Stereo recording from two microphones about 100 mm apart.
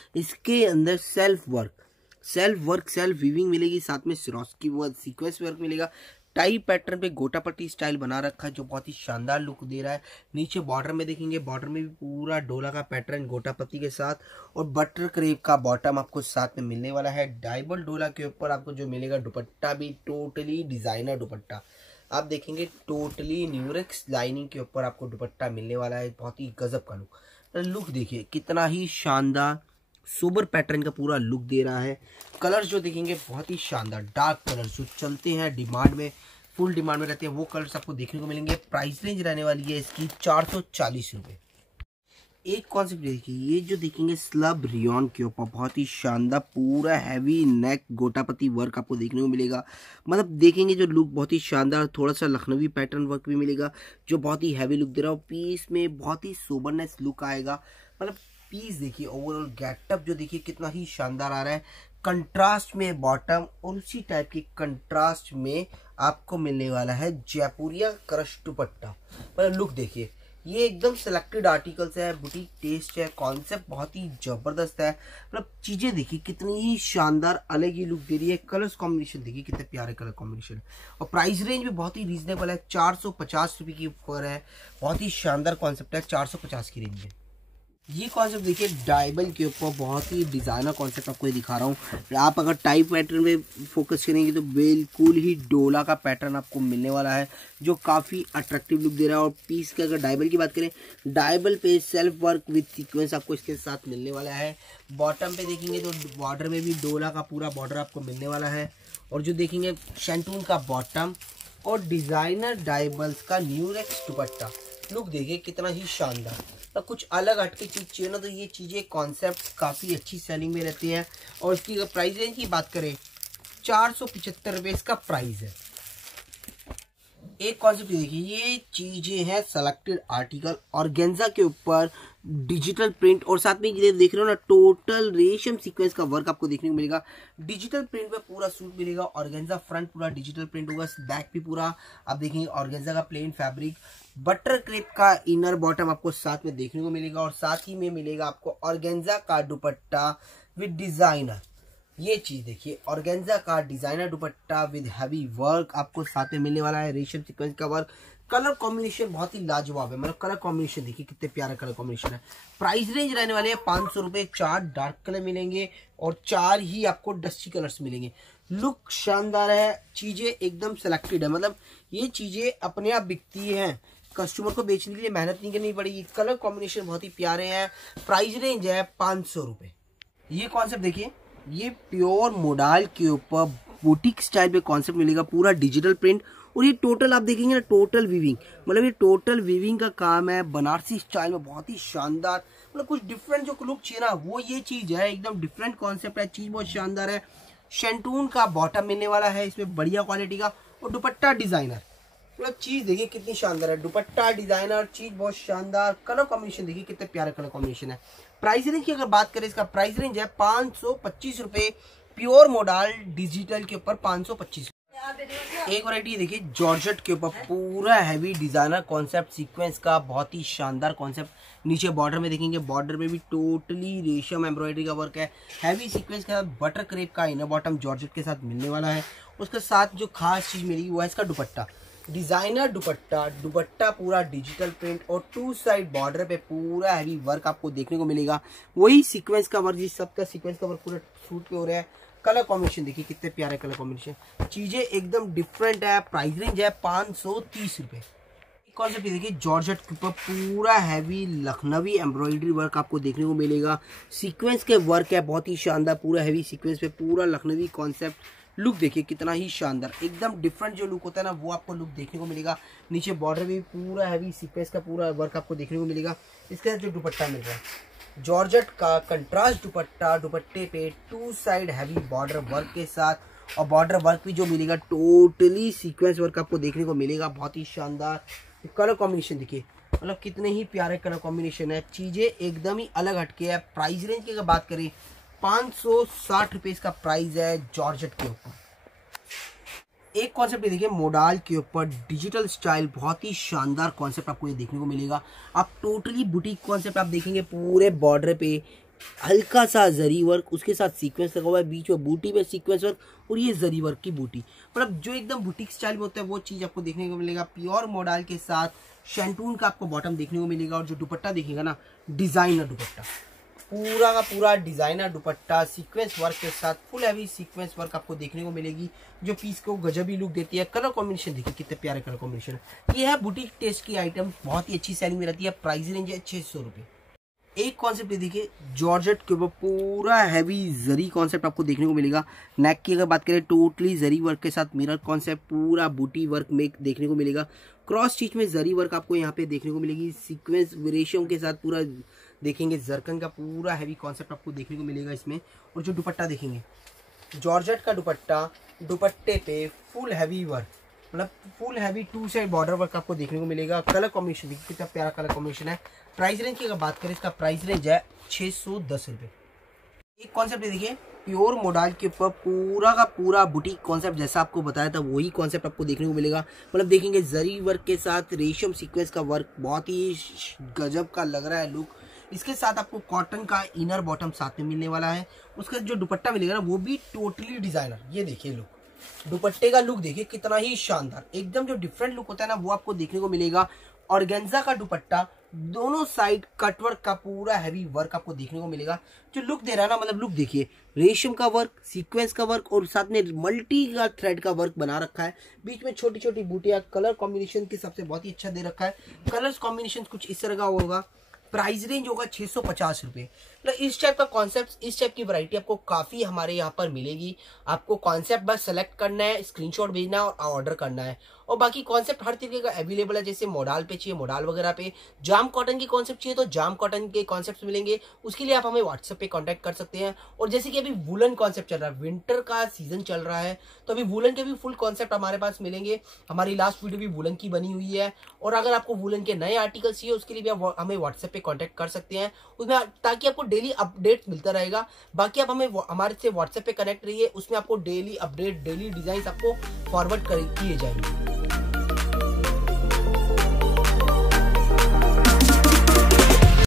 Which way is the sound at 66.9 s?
25° right (ahead or behind).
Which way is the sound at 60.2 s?
Centre (ahead or behind).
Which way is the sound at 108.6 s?
5° left (ahead or behind).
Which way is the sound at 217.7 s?
15° right (ahead or behind).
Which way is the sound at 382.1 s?
Centre (ahead or behind).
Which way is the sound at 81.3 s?
5° right (ahead or behind).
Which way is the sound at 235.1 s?
Centre (ahead or behind).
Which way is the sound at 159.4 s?
5° left (ahead or behind).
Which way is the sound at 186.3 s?
30° right (ahead or behind).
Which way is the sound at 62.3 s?
15° left (ahead or behind).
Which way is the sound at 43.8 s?
15° right (ahead or behind).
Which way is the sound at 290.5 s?
10° right (ahead or behind).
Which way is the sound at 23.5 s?
10° right (ahead or behind).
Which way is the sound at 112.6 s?
Centre (ahead or behind).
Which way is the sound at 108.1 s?
Centre (ahead or behind).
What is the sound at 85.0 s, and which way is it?
Speech, 15° left (ahead or behind).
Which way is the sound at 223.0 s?
Centre (ahead or behind).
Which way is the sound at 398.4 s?
25° left (ahead or behind).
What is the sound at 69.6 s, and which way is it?
Speech, 45° right (ahead or behind).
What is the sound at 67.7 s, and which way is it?
Speech, 50° right (ahead or behind).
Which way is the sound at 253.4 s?
Centre (ahead or behind).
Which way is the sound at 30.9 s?
20° left (ahead or behind).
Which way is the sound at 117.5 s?
Centre (ahead or behind).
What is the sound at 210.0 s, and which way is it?
Speech, 15° right (ahead or behind).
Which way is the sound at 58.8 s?
30° right (ahead or behind).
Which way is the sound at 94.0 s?
10° right (ahead or behind).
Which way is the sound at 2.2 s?
Centre (ahead or behind).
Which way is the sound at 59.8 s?
25° right (ahead or behind).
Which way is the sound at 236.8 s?
15° right (ahead or behind).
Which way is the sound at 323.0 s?
Centre (ahead or behind).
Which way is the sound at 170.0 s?
5° left (ahead or behind).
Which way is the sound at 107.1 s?
15° left (ahead or behind).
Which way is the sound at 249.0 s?
10° right (ahead or behind).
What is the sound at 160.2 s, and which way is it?
Speech, 25° left (ahead or behind).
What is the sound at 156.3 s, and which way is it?
Speech, 15° right (ahead or behind).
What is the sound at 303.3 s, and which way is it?
Speech, 10° right (ahead or behind).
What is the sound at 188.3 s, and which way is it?
Speech, 25° right (ahead or behind).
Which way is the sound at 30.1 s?
Centre (ahead or behind).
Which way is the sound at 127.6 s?
10° right (ahead or behind).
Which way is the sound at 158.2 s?
25° left (ahead or behind).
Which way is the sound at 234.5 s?
Centre (ahead or behind).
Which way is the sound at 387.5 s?
25° left (ahead or behind).